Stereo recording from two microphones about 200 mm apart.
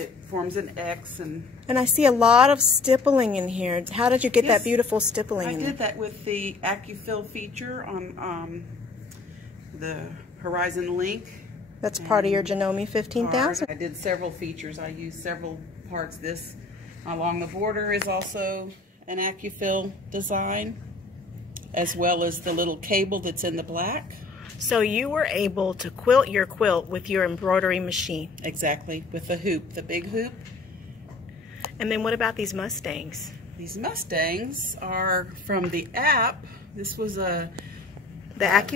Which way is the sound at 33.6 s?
45° right (ahead or behind).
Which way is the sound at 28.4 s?
45° right (ahead or behind).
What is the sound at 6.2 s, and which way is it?
A woman's voice, 30° right (ahead or behind).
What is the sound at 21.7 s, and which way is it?
Speech, 45° right (ahead or behind).